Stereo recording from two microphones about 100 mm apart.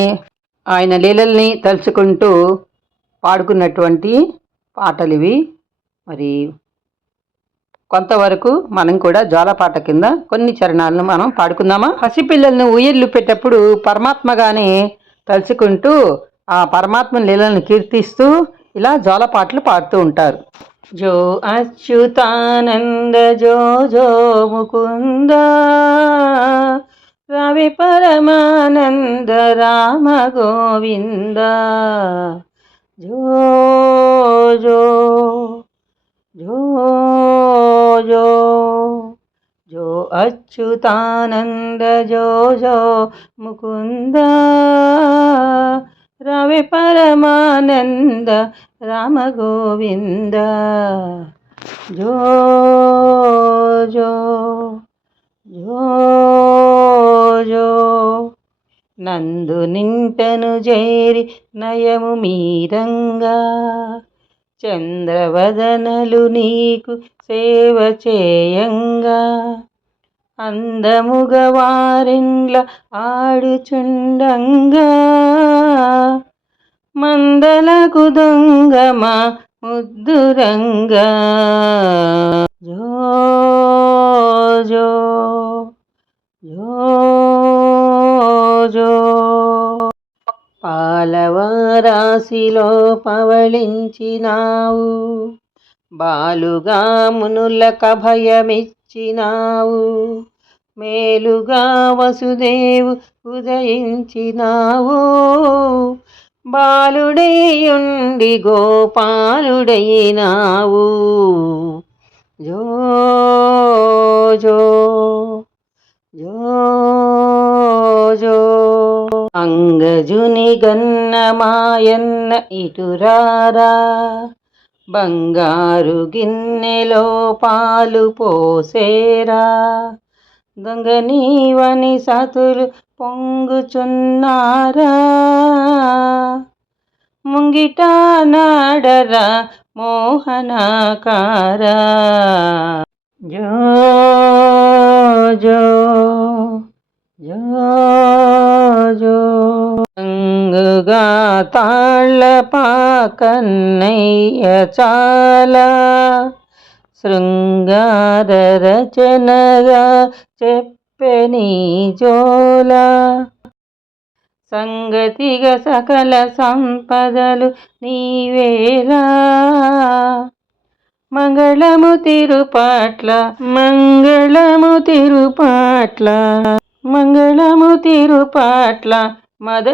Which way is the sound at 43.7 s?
20° left (ahead or behind).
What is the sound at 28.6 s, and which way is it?
Brass instrument, 5° left (ahead or behind).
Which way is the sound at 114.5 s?
5° left (ahead or behind).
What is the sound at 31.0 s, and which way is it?
Brass instrument, 15° left (ahead or behind).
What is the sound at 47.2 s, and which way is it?
Music, 5° left (ahead or behind).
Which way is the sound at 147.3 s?
5° right (ahead or behind).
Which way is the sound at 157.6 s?
Centre (ahead or behind).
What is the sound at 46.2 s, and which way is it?
Female singing, centre (ahead or behind).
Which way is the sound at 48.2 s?
Centre (ahead or behind).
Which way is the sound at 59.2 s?
15° left (ahead or behind).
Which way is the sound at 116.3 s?
10° left (ahead or behind).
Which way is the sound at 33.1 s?
5° left (ahead or behind).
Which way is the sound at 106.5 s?
15° left (ahead or behind).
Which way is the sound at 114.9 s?
10° left (ahead or behind).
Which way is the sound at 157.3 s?
10° left (ahead or behind).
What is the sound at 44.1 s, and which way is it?
Speech, 5° left (ahead or behind).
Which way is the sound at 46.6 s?
5° left (ahead or behind).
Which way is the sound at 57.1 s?
Centre (ahead or behind).